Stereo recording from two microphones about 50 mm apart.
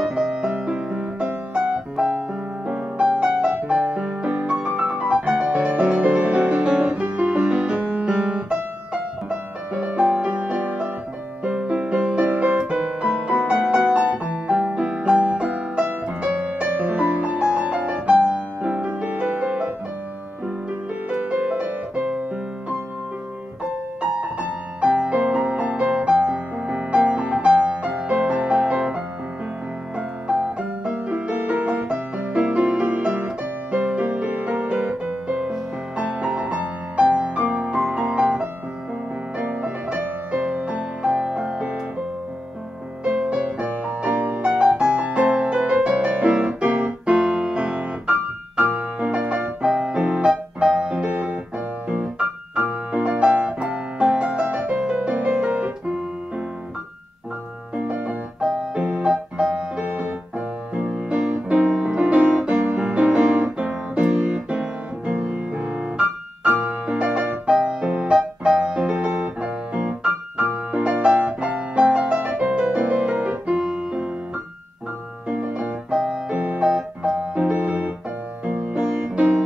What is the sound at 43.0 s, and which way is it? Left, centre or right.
Music, centre.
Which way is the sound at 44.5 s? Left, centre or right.
Centre.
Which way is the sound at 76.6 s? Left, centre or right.
Centre.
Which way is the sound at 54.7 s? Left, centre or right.
Right.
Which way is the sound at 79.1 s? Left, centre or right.
Right.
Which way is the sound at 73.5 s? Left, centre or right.
Centre.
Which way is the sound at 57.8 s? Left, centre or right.
Right.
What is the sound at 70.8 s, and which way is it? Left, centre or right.
Music, right.